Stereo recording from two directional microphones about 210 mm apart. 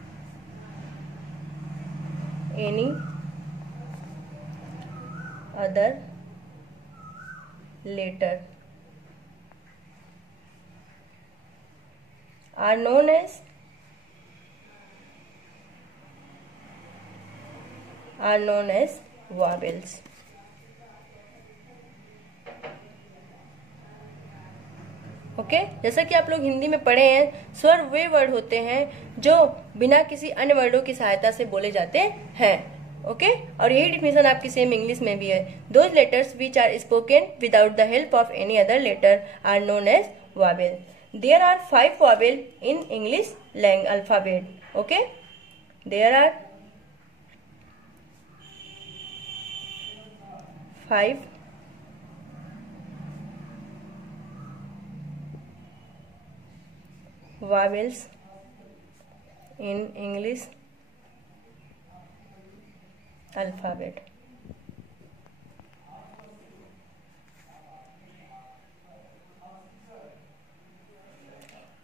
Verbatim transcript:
any other letter are known as are known as vowels. Okay okay? जैसा कि आप लोग हिंदी में पढ़े हैं, स्वर वे वर्ड होते हैं जो बिना किसी अन्य वर्डों की सहायता से बोले जाते हैं. Okay okay? और यही डिफिनेशन आपकी सेम इंग्लिश में भी है. Those letters which are spoken without the help of any other letter are known as vowel. There are five vowel in English alphabet. Okay, there are five vowels in English alphabet.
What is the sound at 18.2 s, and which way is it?
A woman's voice, 30° right (ahead or behind).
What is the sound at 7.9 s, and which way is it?
Speech, 30° right (ahead or behind).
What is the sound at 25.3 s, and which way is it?
A woman's voice, 35° right (ahead or behind).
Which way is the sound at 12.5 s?
30° right (ahead or behind).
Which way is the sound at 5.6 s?
30° right (ahead or behind).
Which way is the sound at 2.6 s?
30° right (ahead or behind).